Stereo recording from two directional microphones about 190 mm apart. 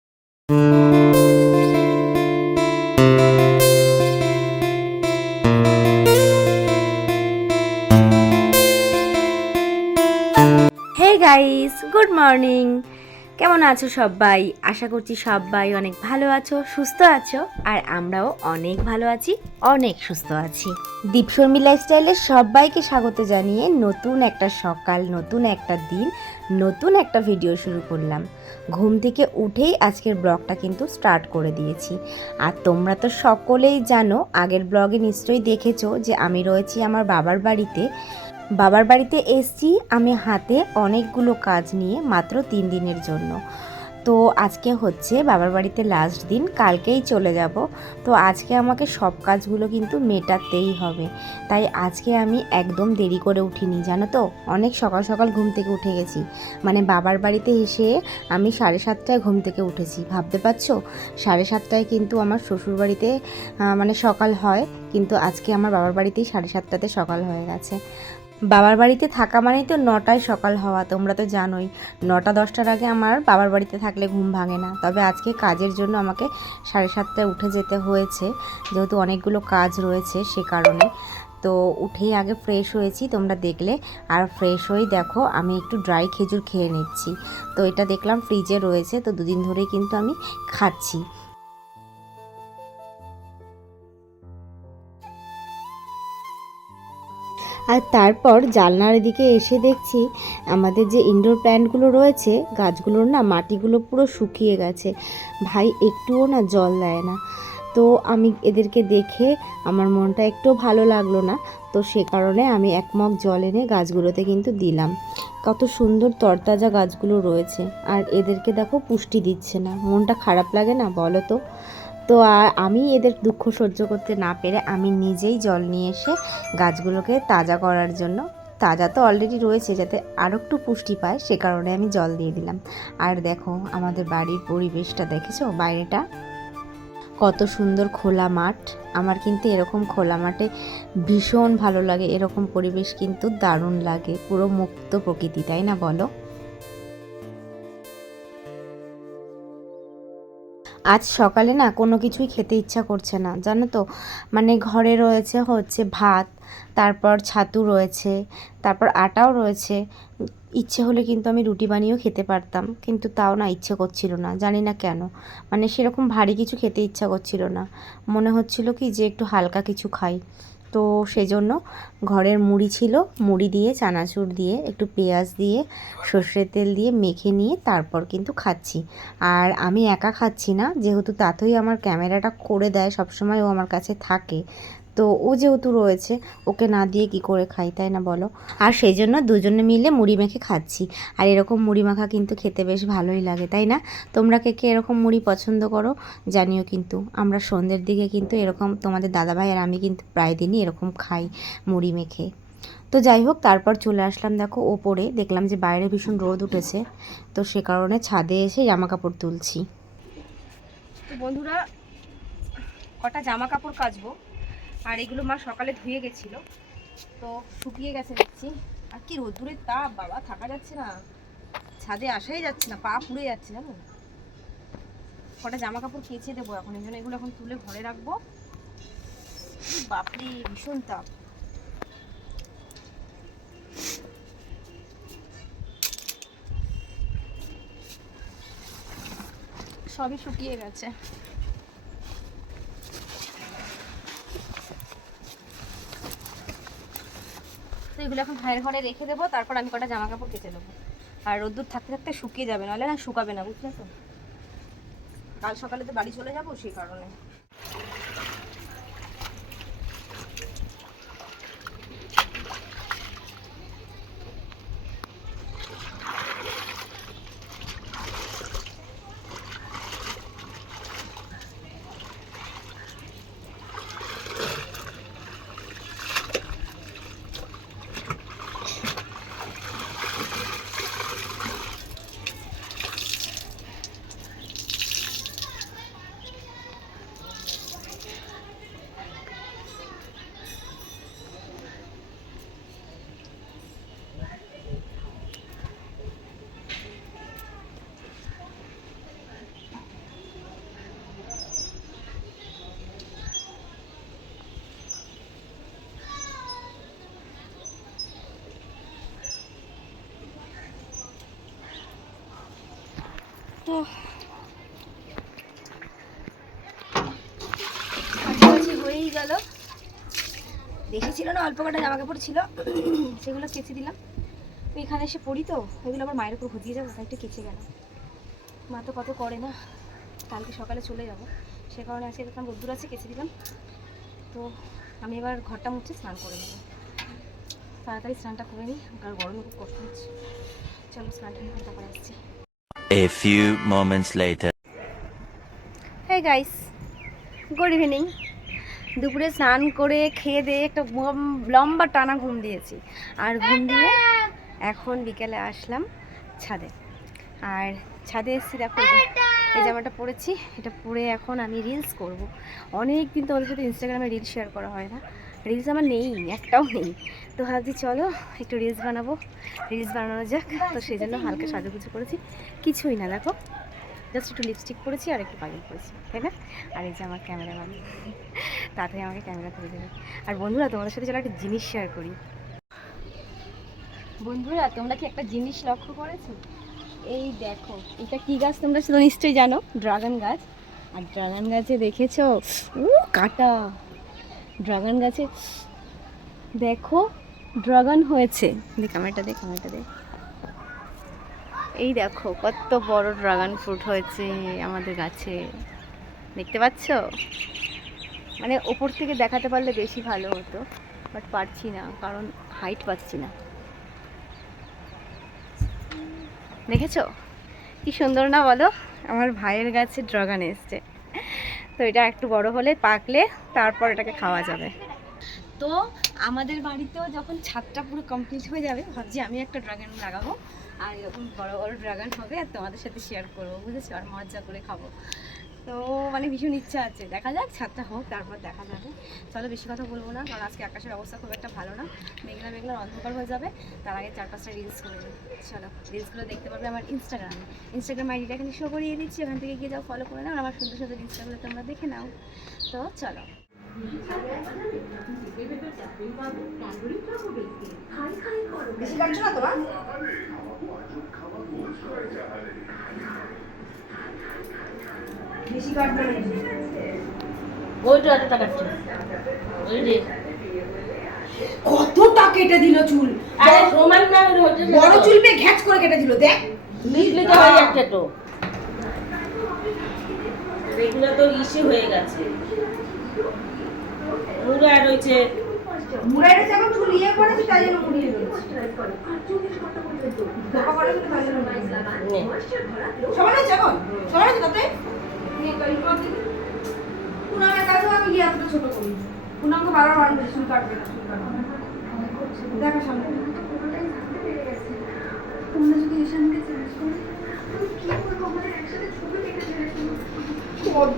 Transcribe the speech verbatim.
Hey guys, good morning. কেমন আছো সবাই? আশা করছি সবাই অনেক ভালো আছো, সুস্থ আছো, আর আমরাও অনেক ভালো আছি, অনেক সুস্থ আছি। দীপশর্মী লাইফস্টাইলে সবাইকে স্বাগত জানিয়ে নতুন একটা সকাল, নতুন একটা দিন, নতুন একটা ভিডিও শুরু করলাম। ঘুম থেকে উঠেই আজকের ব্লগটা কিন্তু স্টার্ট করে দিয়েছি। আর তোমরা তো সকলেই জানো, আগের ব্লগে নিশ্চয়ই দেখেছো যে আমি রয়েছি আমার বাবার বাড়িতে। বাবার বাড়িতে এসছি আমি হাতে অনেকগুলো কাজ নিয়ে মাত্র তিন দিনের জন্য। তো আজকে হচ্ছে বাবার বাড়িতে লাস্ট দিন, কালকেই চলে যাব। তো আজকে আমাকে সব কাজগুলো কিন্তু মেটাতেই হবে, তাই আজকে আমি একদম দেরি করে উঠিনি, জানো তো, অনেক সকাল সকাল ঘুম থেকে উঠে গেছি। মানে বাবার বাড়িতে এসে আমি সাড়ে সাতটায় ঘুম থেকে উঠেছি, ভাবতে পারছো? সাড়ে সাতটায় কিন্তু আমার শ্বশুর বাড়িতে মানে সকাল হয়, কিন্তু আজকে আমার বাবার বাড়িতেই সাড়ে সাতটাতে সকাল হয়ে গেছে। বাবার বাড়িতে থাকা মানেই তো নটায় সকাল হওয়া, তোমরা তো জানোই। নটা দশটার আগে আমার বাবার বাড়িতে থাকলে ঘুম ভাঙে না। তবে আজকে কাজের জন্য আমাকে সাড়ে সাতটায় উঠে যেতে হয়েছে, যেহেতু অনেকগুলো কাজ রয়েছে সে কারণে। তো উঠেই আগে ফ্রেশ হয়েছি, তোমরা দেখলে। আর ফ্রেশ হয়েই দেখো আমি একটু ড্রাই খেজুর খেয়ে নিচ্ছি। তো এটা দেখলাম ফ্রিজে রয়েছে, তো দুদিন ধরেই কিন্তু আমি খাচ্ছি। আর তারপর জানলার দিকে এসে দেখছি আমাদের যে ইনডোর প্ল্যান্টগুলো রয়েছে, গাছগুলোর না মাটিগুলো পুরো শুকিয়ে গেছে, ভাই একটুও না জল দেয় না। তো আমি এদেরকে দেখে আমার মনটা একটু ভালো লাগলো না, তো সে কারণে আমি এক মগ জল এনে গাছগুলোতে কিন্তু দিলাম। কত সুন্দর তরতাজা গাছগুলো রয়েছে, আর এদেরকে দেখো পুষ্টি দিচ্ছে না, মনটা খারাপ লাগে না বলো তো? তো আমি এদের দুঃখ সহ্য করতে না পেরে আমি নিজেই জল নিয়ে এসে গাছগুলোকে তাজা করার জন্য, তাজা তো অলরেডি রয়েছে, যাতে আরও একটু পুষ্টি পায় সে কারণে আমি জল দিয়ে দিলাম। আর দেখো আমাদের বাড়ির পরিবেশটা দেখেছো, বাইরেটা কত সুন্দর খোলা মাঠ। আমার কিন্তু এরকম খোলা মাঠে ভীষণ ভালো লাগে, এরকম পরিবেশ কিন্তু দারুণ লাগে, পুরো মুক্ত প্রকৃতি, তাই না বলো? আজ সকালে না কোনো কিছুই খেতে ইচ্ছা করছে না, জানো তো। মানে ঘরে রয়েছে হচ্ছে ভাত, তারপর ছাতু রয়েছে, তারপর আটাও রয়েছে। ইচ্ছে হলে কিন্তু আমি রুটি বানিয়েও খেতে পারতাম, কিন্তু তাও না ইচ্ছে করছিল না, জানি না কেন। মানে সেরকম ভারী কিছু খেতে ইচ্ছা করছিল না, মনে হচ্ছিল কি যে একটু হালকা কিছু খাই। তো সেজন্য ঘরের মুড়ি ছিল, মুড়ি দিয়ে চানাচুর দিয়ে একটু পেঁয়াজ দিয়ে সর্ষের তেল দিয়ে মেখে নিয়ে তারপর কিন্তু খাচ্ছি। আর আমি একা খাচ্ছি না, যেহেতু তাতেই আমার ক্যামেরাটা করে দেয়, সবসময় ও আমার কাছে থাকে। তো ও যেহেতু রয়েছে, ওকে না দিয়ে কি করে খাই, তাই না বলো? আর সেই জন্য দুজনে মিলে মুড়ি মেখে খাচ্ছি। আর এরকম মুড়ি মাখা কিন্তু খেতে বেশ ভালোই লাগে, তাই না? তোমরা কে কে এরকম মুড়ি পছন্দ করো জানিও কিন্তু। আমরা সন্ধ্যের দিকে কিন্তু এরকম, তোমাদের দাদাভাই আর আমি কিন্তু প্রায় দিনই এরকম খাই মুড়ি মেখে। তো যাই হোক, তারপর চলে আসলাম দেখো ওপরে, দেখলাম যে বাইরে ভীষণ রোদ উঠেছে, তো সে কারণে ছাদে এসে জামা কাপড় তুলছি। তো বন্ধুরা, কটা জামা কাপড় কাচবো, আর এগুলো মা সকালে ধুয়ে গেছিলো, তো শুকিয়ে গেছে দেখছি। আর কি রোদ্দুরের তাপ বাবা, থাকা যাচ্ছে না, ছাদে আসাই যাচ্ছে না, পা পুড়ে যাচ্ছে জানো। কটা জামা কাপড় কেচে দেবো এখন, এই জন্য এগুলো এখন তুলে ঘরে রাখবো। বাপরে ভীষণ তাপ। সবই শুকিয়ে গেছে। এগুলো এখন ভাইয়ের ঘরে রেখে দেবো, তারপর আমি কটা জামা কাপড় কেচে দেবো। আর রোদ্দুর থাকতে থাকতে শুকিয়ে যাবে, নাহলে না শুকাবে না, বুঝলে তো। কাল সকালে তো বাড়ি চলে যাবো, সেই কারণে। হয়েই গেল। দেখেছিল না অল্প কটা জামা কাপড় ছিল, সেগুলো কেচে দিলাম। এখানে এসে পড়ি তো, এগুলো আবার মায়ের উপর হতিয়ে যাবো, তাই একটু কেচে গেল। মা তো কত করে না, কালকে সকালে চলে যাব, সে কারণে আজকে দেখলাম রোদ্দুর আছে, কেচে দিলাম। তো আমি এবার ঘরটা মুছে স্নান করে নেব, তাড়াতাড়ি স্নানটা করে নিই, কারণ গরমে খুব কষ্ট হচ্ছে। চলো স্নানটা নিয়ে তারপরে আসছি। A few moments later. Hey guys, good evening. দুপুরে স্নান করে খেয়ে দিয়ে একটা লম্বা টানা ঘুম দিয়েছি, আর ঘুম দিয়ে এখন বিকেলে আসলাম ছাদে। আর ছাদে এসেছি, দেখো এই জামাটা পরেছি, এটা পরে এখন আমি রিলস করব। অনেক দিন তোমাদের সাথে ইনস্টাগ্রামে রিলস শেয়ার করা হয় না, রিলস আমার নেই, একটাও নেই। তো ভাবছি চলো একটু রিলস বানাবো, রিলস বানানো যাক। তো সেই জন্য হালকা সাজুগুজু করেছি, কিছুই না, দেখো জাস্ট একটু লিপস্টিক পরেছি আর একটু পাগল পরেছি, তাই না? আর এই যে আমার ক্যামেরাম্যান, তাড়াতাড়ি আমাকে ক্যামেরা তুলে দেবে। আর বন্ধুরা তোমাদের সাথে চলো একটা জিনিস শেয়ার করি। বন্ধুরা তোমরা কি একটা জিনিস লক্ষ্য করেছো? এই দেখো, এটা কি গাছ তোমরা সেটা নিশ্চয়ই জানো, ড্রাগন গাছ। আর ড্রাগন গাছে দেখেছো ও কাটা, ড্রাগন গাছে দেখো ড্রাগন হয়েছে। দেখ ক্যামেরাটা দেখ, ক্যামেরাটা দেখ, এই দেখো কত বড় ড্রাগন ফ্রুট হয়েছে আমাদের গাছে, দেখতে পাচ্ছ? মানে ওপর থেকে দেখাতে পারলে বেশি ভালো হতো, বাট পারছি না, কারণ হাইট পাচ্ছি না। দেখেছো কি সুন্দর না বলো? আমার ভাইয়ের গাছে ড্রাগন এসছে, তো এটা একটু বড় হলে পাকলে তারপর এটাকে খাওয়া যাবে। তো আমাদের বাড়িতেও যখন ছাদটা পুরো কমপ্লিট হয়ে যাবে, ভাবছি আমি একটা ড্রাগন লাগাবো, আর এরকম বড় বড় ড্রাগন হবে, আর তোমাদের সাথে শেয়ার করবো, বুঝেছো? আর মজা করে খাবো। তো মানে ভীষণ ইচ্ছা আছে, দেখা যাক, ছাদটা হোক তারপর দেখা যাবে। চলো বেশি কথা বলবো না, কারণ আজকে আকাশের অবস্থা খুব একটা ভালো না, মেঘলা মেঘলা অন্ধকার হয়ে যাবে। তার আগে চার পাঁচটা রিলস করে নিই। চলো রিলসগুলো দেখতে পারবে আমার ইনস্টাগ্রামে, ইনস্টাগ্রাম আইডিটা এখানে শো করিয়ে দিচ্ছি, ওখান থেকে গিয়ে যাও ফলো করে নাও, আমার সুন্দর সুন্দর রিলসগুলো তোমরা দেখে নাও। তো চলো বেশি কাটছো না তোমার? বেশি কাটবে না, ওইটা এতটা কাটছে, ওই যে কতটা কেটে দিল চুল। আরে সমান না হচ্ছে, বড় চুল পে ঘ্যাচ করে কেটে দিল, দেখ লিখলিতে হয় একটা, তো এগুলো তো ইসে হয়ে গেছে, মুড়ায় রয়েছে, মুড়ায় রয়েছে, এখন চুল ইয়ে করেছে তাই জন্য মুড়িয়ে রয়েছে, দেখা করে তো তাই জন্য সমান আছে, এখন সমান আছে। তাতে পুনামের কাছেও আমি গিয়ে এতটা ছোট করি, পুনামকে বারবার বারণ করি চুল কাটবে না, চুল কাটবে না, দেখা সামনে। তোমরা যদি এসে আমাকে চ্যালেঞ্জ করো, কি করবো? আমাদের একসাথে ছবি দেখে চ্যালেঞ্জ করবো।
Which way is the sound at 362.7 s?
10° left (ahead or behind).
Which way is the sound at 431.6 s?
5° right (ahead or behind).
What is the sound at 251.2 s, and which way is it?
Speech, 5° left (ahead or behind).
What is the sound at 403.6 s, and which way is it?
A woman's voice, 5° left (ahead or behind).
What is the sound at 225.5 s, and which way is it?
Speech, centre (ahead or behind).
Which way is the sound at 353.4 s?
30° left (ahead or behind).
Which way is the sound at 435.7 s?
5° right (ahead or behind).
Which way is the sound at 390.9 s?
25° right (ahead or behind).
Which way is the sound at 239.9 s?
5° left (ahead or behind).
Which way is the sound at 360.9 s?
15° left (ahead or behind).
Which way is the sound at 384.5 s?
15° right (ahead or behind).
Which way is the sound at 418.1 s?
5° left (ahead or behind).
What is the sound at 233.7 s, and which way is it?
Music, centre (ahead or behind).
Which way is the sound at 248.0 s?
10° left (ahead or behind).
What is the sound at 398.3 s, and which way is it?
Speech, 60° right (ahead or behind).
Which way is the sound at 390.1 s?
5° right (ahead or behind).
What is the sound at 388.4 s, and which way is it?
A woman's voice, 45° right (ahead or behind).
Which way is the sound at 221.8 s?
5° left (ahead or behind).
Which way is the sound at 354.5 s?
5° left (ahead or behind).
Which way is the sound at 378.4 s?
Centre (ahead or behind).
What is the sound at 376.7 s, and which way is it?
Speech, 10° right (ahead or behind).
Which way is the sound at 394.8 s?
30° right (ahead or behind).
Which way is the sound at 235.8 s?
5° left (ahead or behind).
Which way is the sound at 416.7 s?
Centre (ahead or behind).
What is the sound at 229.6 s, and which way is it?
Speech, 5° right (ahead or behind).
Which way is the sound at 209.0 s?
20° right (ahead or behind).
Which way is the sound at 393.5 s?
35° right (ahead or behind).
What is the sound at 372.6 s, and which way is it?
Speech, 10° left (ahead or behind).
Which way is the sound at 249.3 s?
5° left (ahead or behind).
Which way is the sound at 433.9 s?
5° right (ahead or behind).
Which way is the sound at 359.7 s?
5° left (ahead or behind).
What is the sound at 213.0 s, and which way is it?
Speech, 10° right (ahead or behind).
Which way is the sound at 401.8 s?
10° right (ahead or behind).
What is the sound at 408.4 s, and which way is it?
A woman's voice, 5° right (ahead or behind).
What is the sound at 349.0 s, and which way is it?
A woman's voice, centre (ahead or behind).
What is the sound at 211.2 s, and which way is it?
Speech, 15° left (ahead or behind).